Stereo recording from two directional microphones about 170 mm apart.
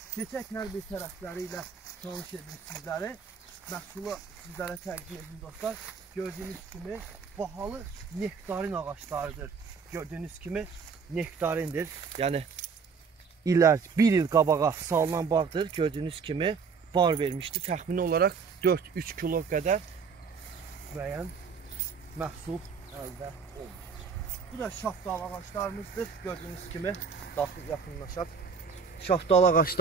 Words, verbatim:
Keçəklə bir tərəfləri ilə tanış edim sizləri. Məhsulu sizlərə təqdim edim dostlar. Gördüyünüz kimi bahalı nektarin ağaçlarıdır. Gördüyünüz kimi nektarindir. Yəni illər, bir il qabağa salınan bağdır. Gördüyünüz kimi bar vermişdi. Təxmini olaraq dörd üç kilo qədər müəyyən məhsul əldə olmuş. Bu da şaftal ağaçlarımızdır. Gördüyünüz kimi daxil yaxınlaşaq. Şaftal ağaçlar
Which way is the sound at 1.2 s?
5° left (ahead or behind).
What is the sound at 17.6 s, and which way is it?
Speech, 45° right (ahead or behind).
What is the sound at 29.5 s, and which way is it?
Speech, 60° left (ahead or behind).